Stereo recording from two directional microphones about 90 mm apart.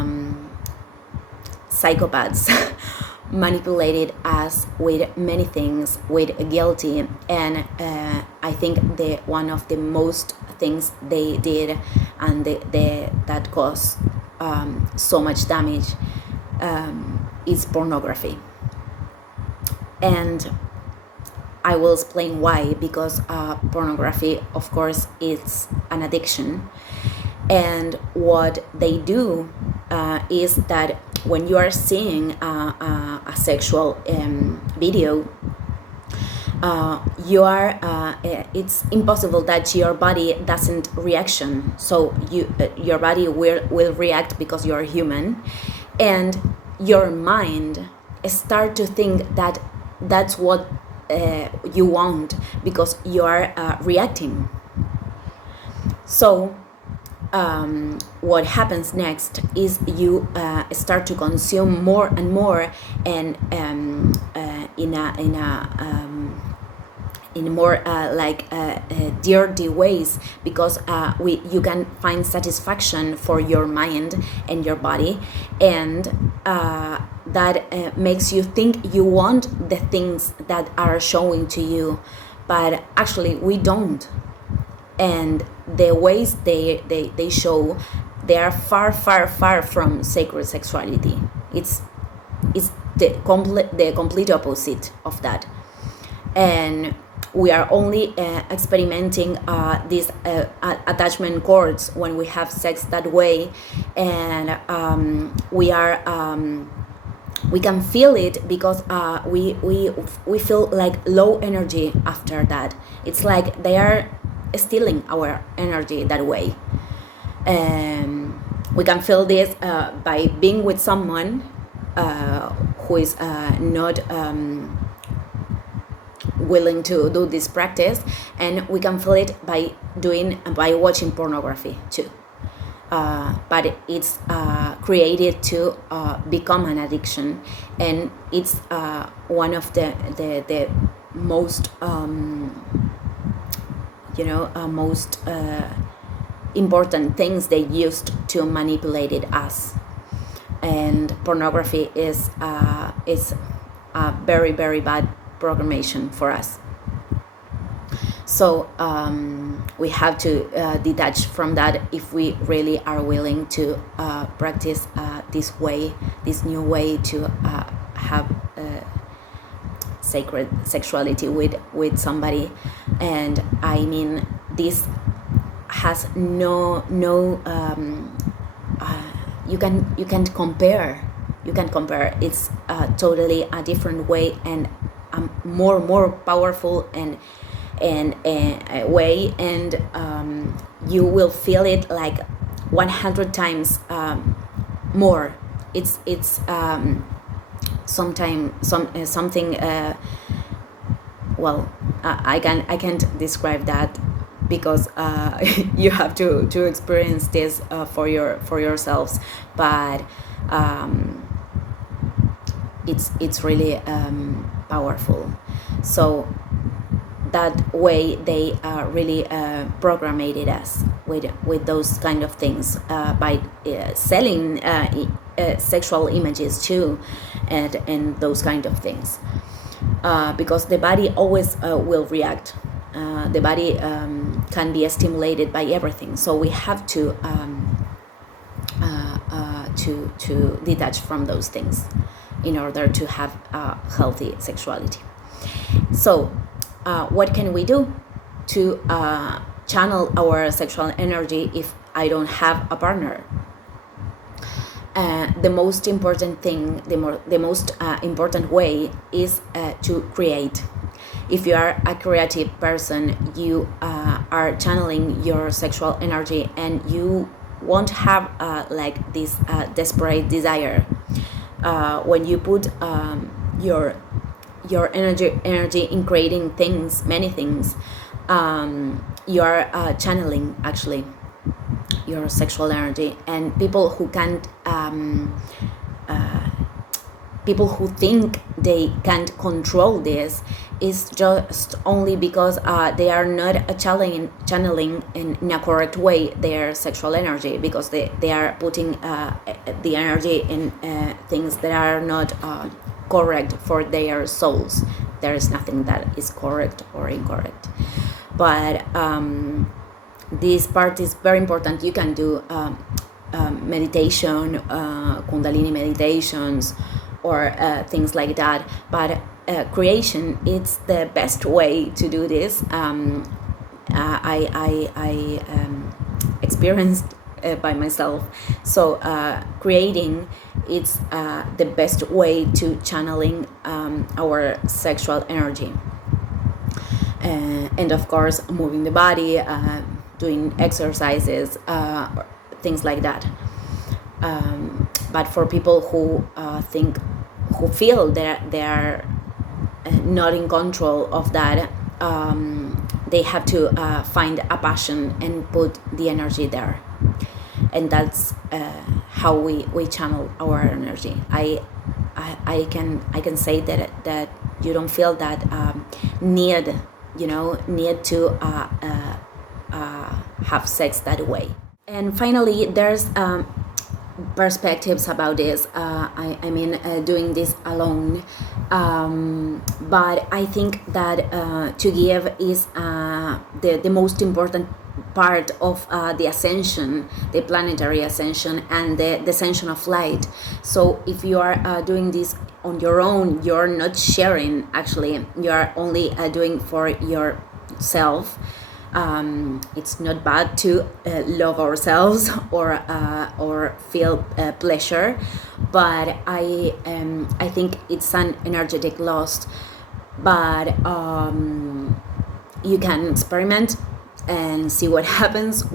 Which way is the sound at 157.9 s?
35° left (ahead or behind).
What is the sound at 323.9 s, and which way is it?
A woman's voice, 30° left (ahead or behind).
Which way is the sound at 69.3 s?
35° left (ahead or behind).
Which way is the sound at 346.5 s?
30° left (ahead or behind).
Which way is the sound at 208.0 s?
35° left (ahead or behind).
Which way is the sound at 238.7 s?
40° left (ahead or behind).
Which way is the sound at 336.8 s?
30° left (ahead or behind).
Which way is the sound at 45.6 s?
30° left (ahead or behind).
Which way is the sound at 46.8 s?
35° left (ahead or behind).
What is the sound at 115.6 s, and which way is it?
A woman's voice, 35° left (ahead or behind).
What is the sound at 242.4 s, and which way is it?
Speech, 30° left (ahead or behind).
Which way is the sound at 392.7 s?
35° left (ahead or behind).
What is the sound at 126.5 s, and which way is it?
A woman's voice, 35° left (ahead or behind).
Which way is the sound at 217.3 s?
30° left (ahead or behind).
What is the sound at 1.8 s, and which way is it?
A woman's voice, 30° left (ahead or behind).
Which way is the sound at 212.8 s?
35° left (ahead or behind).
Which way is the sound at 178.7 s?
30° left (ahead or behind).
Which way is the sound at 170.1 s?
30° left (ahead or behind).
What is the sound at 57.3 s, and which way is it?
A woman's voice, 30° left (ahead or behind).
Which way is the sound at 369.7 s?
30° left (ahead or behind).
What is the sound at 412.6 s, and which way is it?
Speech, 30° left (ahead or behind).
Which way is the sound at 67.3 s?
30° left (ahead or behind).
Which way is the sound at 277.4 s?
30° left (ahead or behind).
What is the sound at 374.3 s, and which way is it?
A woman's voice, 40° left (ahead or behind).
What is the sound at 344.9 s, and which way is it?
Speech, 35° left (ahead or behind).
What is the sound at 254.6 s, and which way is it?
A woman's voice, 40° left (ahead or behind).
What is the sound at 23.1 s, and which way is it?
Speech, 35° left (ahead or behind).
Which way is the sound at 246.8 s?
30° left (ahead or behind).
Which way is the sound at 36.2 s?
30° left (ahead or behind).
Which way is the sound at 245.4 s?
30° left (ahead or behind).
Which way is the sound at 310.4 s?
30° left (ahead or behind).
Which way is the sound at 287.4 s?
35° left (ahead or behind).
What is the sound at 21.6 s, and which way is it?
A woman's voice, 30° left (ahead or behind).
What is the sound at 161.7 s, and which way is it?
Speech, 30° left (ahead or behind).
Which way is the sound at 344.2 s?
35° left (ahead or behind).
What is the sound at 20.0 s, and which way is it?
A woman's voice, 25° left (ahead or behind).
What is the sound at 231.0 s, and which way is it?
A woman's voice, 30° left (ahead or behind).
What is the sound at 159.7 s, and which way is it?
Speech, 25° left (ahead or behind).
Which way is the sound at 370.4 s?
30° left (ahead or behind).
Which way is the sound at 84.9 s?
30° left (ahead or behind).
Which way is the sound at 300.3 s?
30° left (ahead or behind).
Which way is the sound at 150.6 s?
30° left (ahead or behind).